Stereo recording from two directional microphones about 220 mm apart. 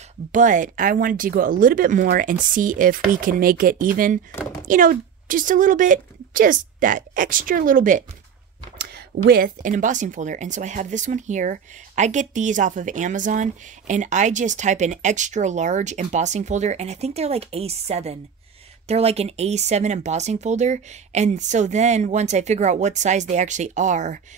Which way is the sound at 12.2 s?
35° right (ahead or behind).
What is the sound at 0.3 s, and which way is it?
Speech, 35° right (ahead or behind).